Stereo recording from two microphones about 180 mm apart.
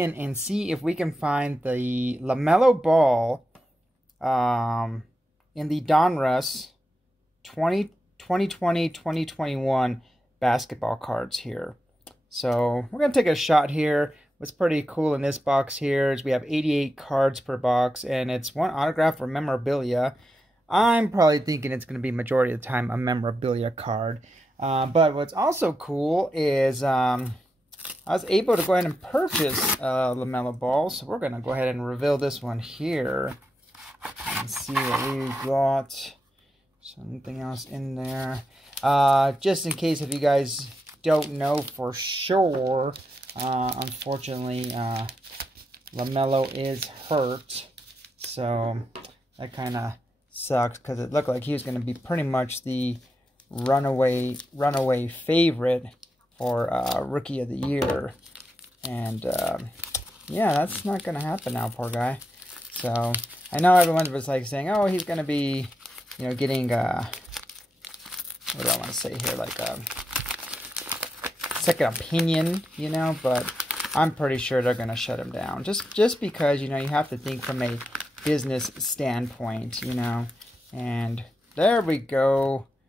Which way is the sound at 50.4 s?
15° left (ahead or behind).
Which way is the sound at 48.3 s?
35° right (ahead or behind).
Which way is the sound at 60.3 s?
15° left (ahead or behind).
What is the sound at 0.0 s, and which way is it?
Speech, 10° right (ahead or behind).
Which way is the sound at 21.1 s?
20° right (ahead or behind).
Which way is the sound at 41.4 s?
10° right (ahead or behind).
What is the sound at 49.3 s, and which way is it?
Speech, 25° right (ahead or behind).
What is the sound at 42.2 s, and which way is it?
Speech, 30° right (ahead or behind).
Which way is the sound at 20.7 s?
5° right (ahead or behind).